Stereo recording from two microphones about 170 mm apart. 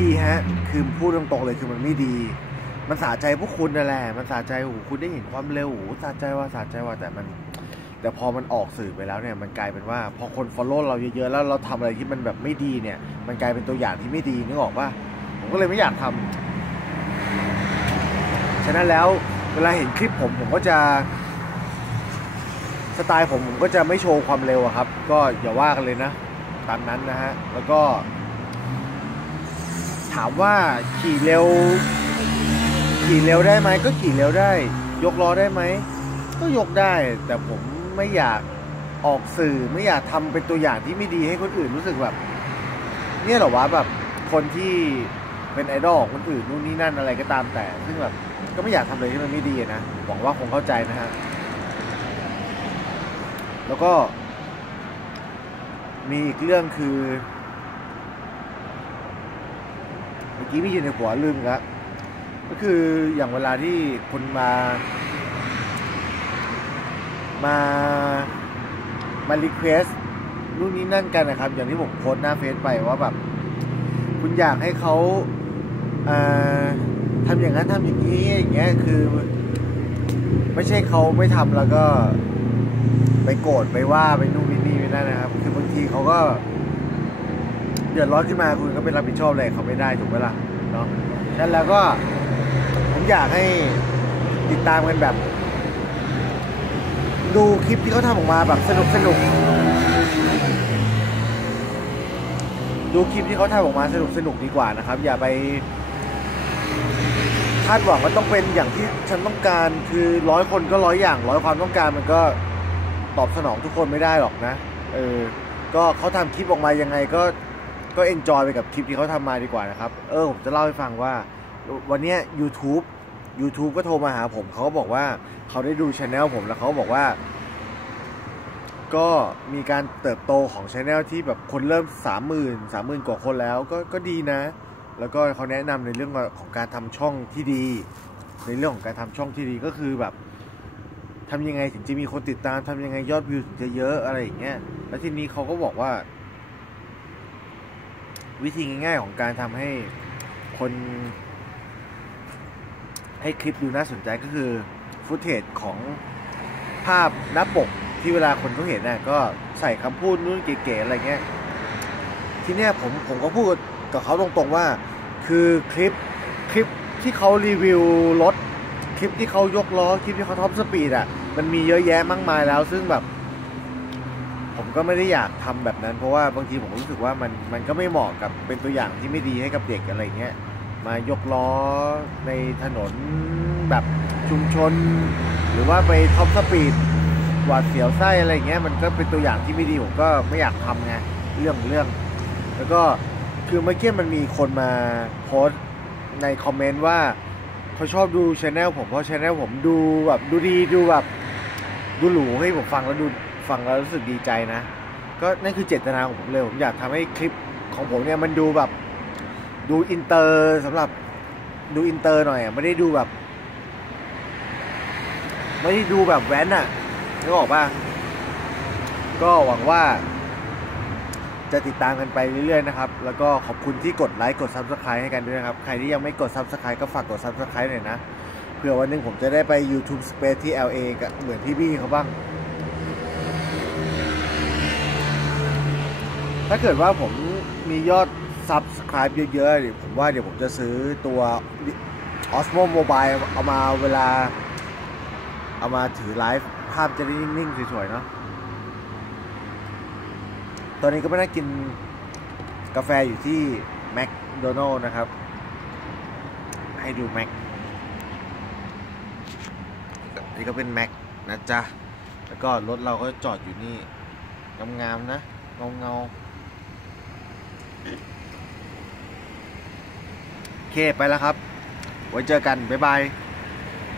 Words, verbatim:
ดีฮะคือพูดตรงๆเลยคือมันไม่ดีมันสะใจพวกคุณนั่นแหละมันสะใจโอ้โหคุณได้เห็นความเร็วโอ้โหสะใจว่าสะใจว่าแต่มันแต่พอมันออกสื่อไปแล้วเนี่ยมันกลายเป็นว่าพอคน follow เราเยอะๆแล้วเราทำอะไรที่มันแบบไม่ดีเนี่ยมันกลายเป็นตัวอย่างที่ไม่ดีนึกออกป่ะผมก็เลยไม่อยากทำฉะนั้นแล้วเวลาเห็นคลิปผมผมก็จะสไตล์ผมผมก็จะไม่โชว์ความเร็วครับก็อย่าว่ากันเลยนะตามนั้นนะฮะแล้วก็ถามว่าขี่เร็วขี่เร็วได้ไหมก็ขี่เร็วได้ยกล้อได้ไหมก็ยกได้แต่ผมไม่อยากออกสื่อไม่อยากทำเป็นตัวอย่างที่ไม่ดีให้คนอื่นรู้สึกแบบเนี่ยหรอวะแบบคนที่เป็นไอดอลของคนอื่นนู่นนี่นั่นอะไรก็ตามแต่ซึ่งแบบก็ไม่อยากทำอะไรที่มันไม่ดีนะหวังว่าคงเข้าใจนะฮะแล้วก็มีอีกเรื่องคือเมื่อกี้ไม่ยินในหัวลืมแล้วก็คืออย่างเวลาที่คนมามามารีเควสนู่นนี่นั่นกันนะครับอย่างที่ผมโพสต์หน้าเฟซไปว่าแบบคุณอยากให้เขาอ่าทำอย่างนั้นทำอย่างนี้อย่างเงี้ยคือไม่ใช่เขาไม่ทำแล้วก็ไปโกรธไปว่าไปนู่นนี่ไม่ได้นะครับคือบางทีเขาก็เดือดร้อนขึ้นมาคุณก็เป็นรับผิดชอบอะไรเขาไม่ได้ถูกไหมล่ะเนาะฉะนั้นแล้วก็ผมอยากให้ติดตามกันแบบดูคลิปที่เขาทำออกมาแบบสนุกสนุกดูคลิปที่เขาทำออกมาสนุกสนุกดีกว่านะครับอย่าไปคาดหวังว่าต้องเป็นอย่างที่ฉันต้องการคือร้อยคนก็ร้อยอย่างร้อยความต้องการมันก็ตอบสนองทุกคนไม่ได้หรอกนะเออก็เขาทำคลิปออกมายังไงก็ก็เอนจอยไปกับคลิปที่เขาทำมาดีกว่านะครับเออผมจะเล่าให้ฟังว่าวันนี้ YouTube YouTube ก็โทรมาหาผมเขาก็บอกว่าเขาได้ดู channel ผมแล้วเขาบอกว่าก็มีการเติบโตของ channel ที่แบบคนเริ่ม สามหมื่น สามหมื่น กว่าคนแล้วก็ก็ดีนะแล้วก็เขาแนะนำในเรื่องของการทำช่องที่ดีในเรื่องของการทำช่องที่ดีก็คือแบบทำยังไงถึงจะมีคนติดตามทำยังไงยอดวิวถึงจะเยอะอะไรอย่างเงี้ยแล้วทีนี้เขาก็บอกว่าวิธีง่ายๆของการทำให้คนให้คลิปดูน่าสนใจก็คือฟุตเทจของภาพหน้าปกที่เวลาคนเขาเห็นน่ะก็ใส่คำพูดนู่นเก๋ๆอะไรเงี้ยทีเนี้ยผมผมก็พูดกับเขาตรงๆว่าคือคลิปคลิปที่เขารีวิวรถคลิปที่เขายกล้อคลิปที่เขาท็อปสปีดอ่ะมันมีเยอะแยะมากมายแล้วซึ่งแบบผมก็ไม่ได้อยากทำแบบนั้นเพราะว่าบางทีผมรู้สึกว่ามันมันก็ไม่เหมาะกับเป็นตัวอย่างที่ไม่ดีให้กับเด็กอะไรเงี้ยมายกล้อในถนนแบบชุมชนหรือว่าไปท็อปสปีดหวาดเสียวไส้อะไรเงี้ยมันก็เป็นตัวอย่างที่ไม่ดีผมก็ไม่อยากทำไงเรื่องเรื่องแล้วก็คือเมื่อกี้มันมีคนมาโพสต์ในคอมเมนต์ว่าเขาชอบดูชแนลผมเพราะชแนลผมดูแบบดูดีดูแบบดูหรูให้ผมฟังแล้วดูฟังแล้วรู้สึกดีใจนะก็นั่นคือเจตนาของผมเลยผมอยากทำให้คลิปของผมเนี่ยมันดูแบบดูอินเตอร์สำหรับดูอินเตอร์หน่อยอ่ะไม่ได้ดูแบบไม่ได้ดูแบบแว้นอ่ะนึกออกป่ะก็หวังว่าจะติดตามกันไปเรื่อยๆนะครับแล้วก็ขอบคุณที่กดไลค์กด ซับสไครบ์ ให้กันด้วยนะครับใครที่ยังไม่กด ซับสไครบ์ ก็ฝากกด ซับสไครบ์ หน่อยนะเผื่อวันนึงผมจะได้ไป YouTube Space ที่ แอล เอ กับเหมือนพี่บี้เขาบ้างถ้าเกิดว่าผมมียอด ซับสไครบ์ เยอะๆผมว่าเดี๋ยวผมจะซื้อตัว Osmo Mobile เอามาเวลาเอามาถือไลฟ์ภาพจะได้นิ่งๆสวยๆเนาะตอนนี้ก็ไม่ได้กินกาแฟอยู่ที่แมคโดนัลด์นะครับให้ดูแมคนี่ก็เป็นแมคนะจ๊ะแล้วก็รถเราก็จอดอยู่นี่งามๆนะเงาๆโอเคไปแล้วครับไว้เจอกันบ๊ายบาย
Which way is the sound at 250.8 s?
15° left (ahead or behind).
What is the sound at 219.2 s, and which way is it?
Speech, 5° left (ahead or behind).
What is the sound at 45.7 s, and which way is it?
Speech, 10° left (ahead or behind).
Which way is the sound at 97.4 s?
20° left (ahead or behind).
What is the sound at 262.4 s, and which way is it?
Speech, 15° left (ahead or behind).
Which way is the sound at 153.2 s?
10° left (ahead or behind).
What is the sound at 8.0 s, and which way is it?
Speech, 10° left (ahead or behind).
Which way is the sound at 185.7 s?
10° left (ahead or behind).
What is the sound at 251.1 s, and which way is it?
Speech, 15° left (ahead or behind).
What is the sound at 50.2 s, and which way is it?
Speech, 10° left (ahead or behind).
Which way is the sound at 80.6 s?
15° left (ahead or behind).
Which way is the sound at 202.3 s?
10° left (ahead or behind).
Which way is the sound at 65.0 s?
90° right.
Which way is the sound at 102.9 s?
10° left (ahead or behind).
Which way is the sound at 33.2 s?
15° left (ahead or behind).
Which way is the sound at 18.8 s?
10° left (ahead or behind).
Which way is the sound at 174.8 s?
10° left (ahead or behind).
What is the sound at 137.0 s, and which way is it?
Speech, 15° left (ahead or behind).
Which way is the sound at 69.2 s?
10° left (ahead or behind).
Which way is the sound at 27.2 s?
10° left (ahead or behind).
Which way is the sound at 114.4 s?
15° left (ahead or behind).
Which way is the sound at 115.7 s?
15° left (ahead or behind).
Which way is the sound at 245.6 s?
20° left (ahead or behind).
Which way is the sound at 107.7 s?
15° left (ahead or behind).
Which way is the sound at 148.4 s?
10° left (ahead or behind).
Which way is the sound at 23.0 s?
15° left (ahead or behind).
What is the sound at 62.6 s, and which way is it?
Speech, 10° left (ahead or behind).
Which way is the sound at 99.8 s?
90° right.